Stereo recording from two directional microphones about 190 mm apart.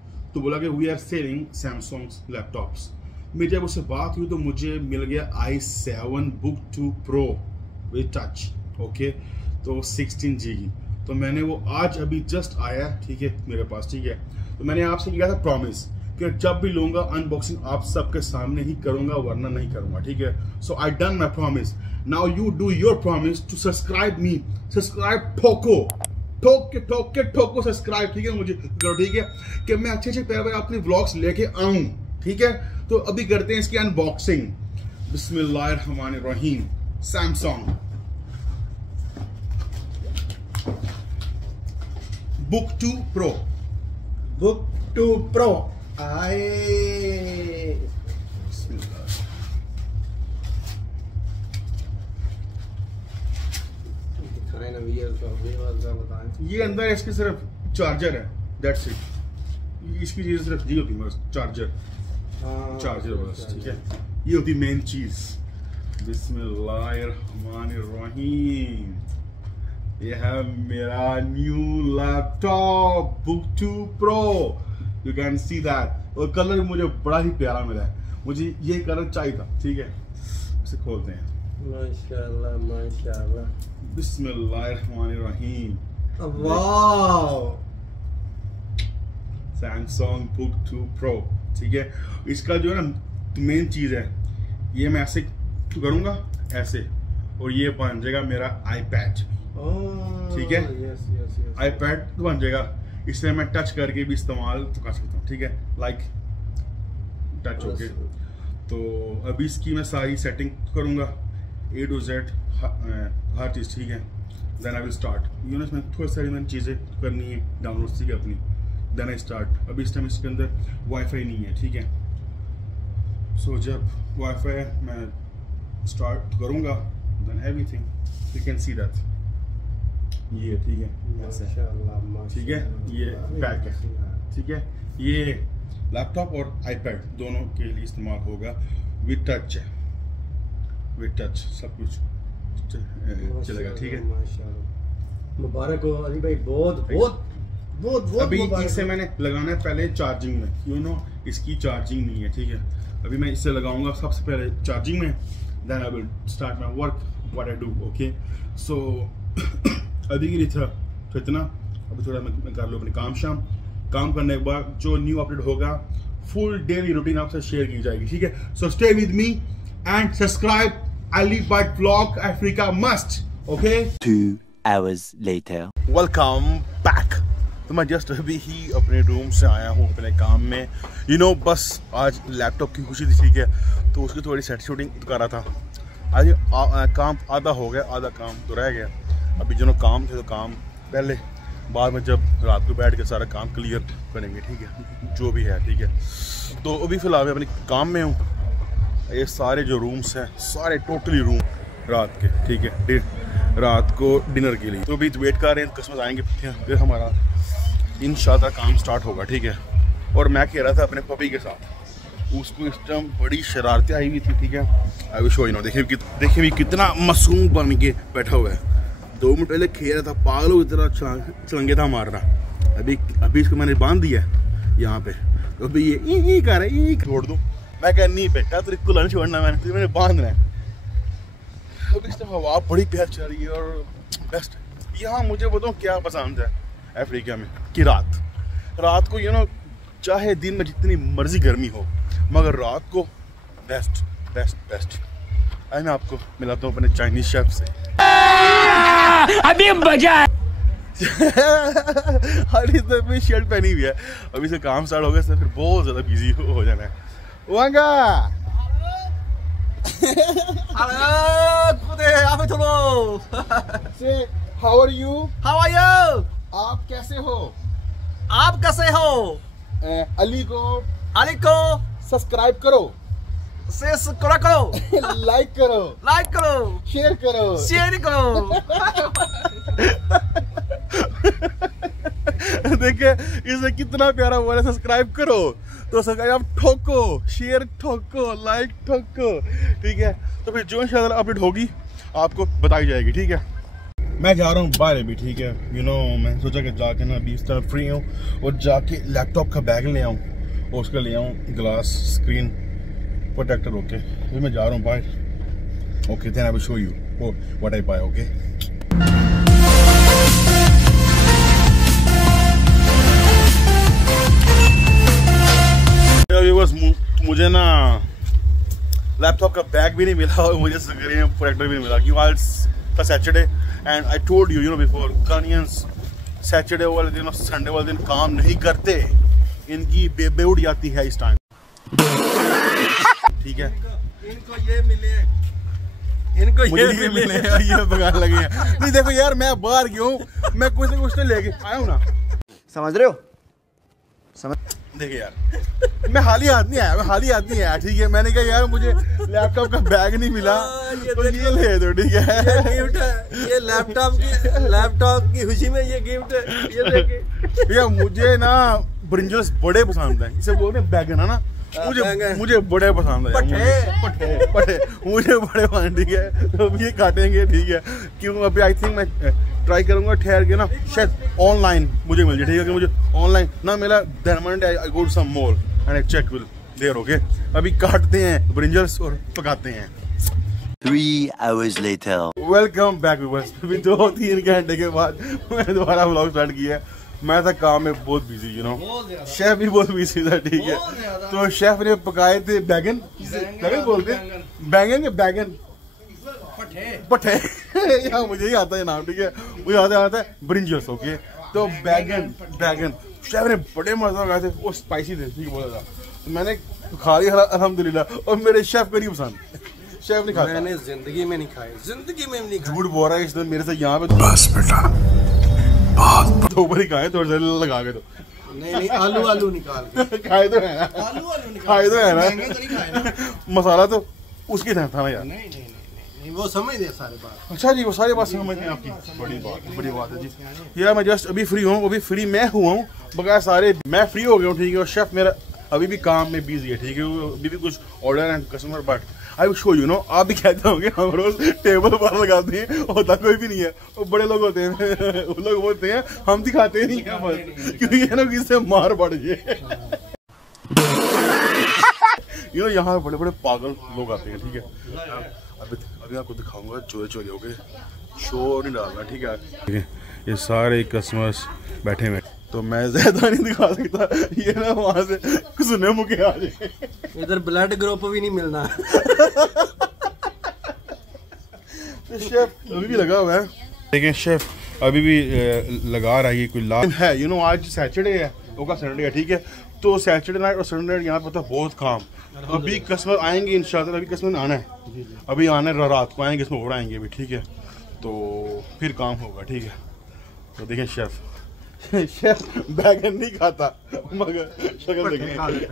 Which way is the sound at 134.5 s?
Centre (ahead or behind).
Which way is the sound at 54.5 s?
20° left (ahead or behind).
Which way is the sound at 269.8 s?
30° left (ahead or behind).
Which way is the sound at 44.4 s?
25° left (ahead or behind).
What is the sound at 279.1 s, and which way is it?
Bicycle bell, 10° left (ahead or behind).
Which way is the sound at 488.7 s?
5° left (ahead or behind).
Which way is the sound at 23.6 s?
5° left (ahead or behind).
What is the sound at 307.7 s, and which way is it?
Speech, 5° left (ahead or behind).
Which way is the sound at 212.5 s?
5° right (ahead or behind).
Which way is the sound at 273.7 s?
Centre (ahead or behind).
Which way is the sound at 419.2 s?
30° right (ahead or behind).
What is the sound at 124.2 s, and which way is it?
A man's voice, centre (ahead or behind).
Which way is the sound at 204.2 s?
10° left (ahead or behind).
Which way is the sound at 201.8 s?
20° left (ahead or behind).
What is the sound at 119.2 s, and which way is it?
A man's voice, 5° left (ahead or behind).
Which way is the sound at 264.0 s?
30° left (ahead or behind).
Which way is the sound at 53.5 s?
5° right (ahead or behind).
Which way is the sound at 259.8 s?
30° left (ahead or behind).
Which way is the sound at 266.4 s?
30° left (ahead or behind).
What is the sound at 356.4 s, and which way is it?
Speech, 10° left (ahead or behind).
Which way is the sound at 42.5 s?
Centre (ahead or behind).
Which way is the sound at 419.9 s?
5° left (ahead or behind).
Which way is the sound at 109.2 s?
Centre (ahead or behind).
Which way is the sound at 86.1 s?
20° left (ahead or behind).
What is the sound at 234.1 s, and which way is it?
Vehicle, 5° left (ahead or behind).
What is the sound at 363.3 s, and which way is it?
Speech, 5° right (ahead or behind).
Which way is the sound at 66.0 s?
5° left (ahead or behind).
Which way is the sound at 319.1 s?
10° left (ahead or behind).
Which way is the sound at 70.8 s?
5° left (ahead or behind).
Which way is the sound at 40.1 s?
10° right (ahead or behind).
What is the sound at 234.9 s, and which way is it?
Speech, centre (ahead or behind).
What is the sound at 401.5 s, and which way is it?
A man's voice, centre (ahead or behind).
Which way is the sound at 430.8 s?
5° left (ahead or behind).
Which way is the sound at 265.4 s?
Centre (ahead or behind).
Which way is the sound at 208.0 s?
5° left (ahead or behind).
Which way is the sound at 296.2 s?
30° left (ahead or behind).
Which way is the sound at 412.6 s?
15° left (ahead or behind).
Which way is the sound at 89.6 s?
5° left (ahead or behind).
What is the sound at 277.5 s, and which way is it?
A man's voice, centre (ahead or behind).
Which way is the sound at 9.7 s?
Centre (ahead or behind).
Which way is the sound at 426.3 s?
30° right (ahead or behind).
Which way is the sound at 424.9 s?
10° left (ahead or behind).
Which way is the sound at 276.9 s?
30° left (ahead or behind).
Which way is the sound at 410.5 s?
5° left (ahead or behind).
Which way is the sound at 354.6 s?
15° right (ahead or behind).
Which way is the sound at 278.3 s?
30° left (ahead or behind).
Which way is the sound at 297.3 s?
5° left (ahead or behind).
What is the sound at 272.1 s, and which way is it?
Speech, 35° left (ahead or behind).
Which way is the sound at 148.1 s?
Centre (ahead or behind).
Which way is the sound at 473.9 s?
Centre (ahead or behind).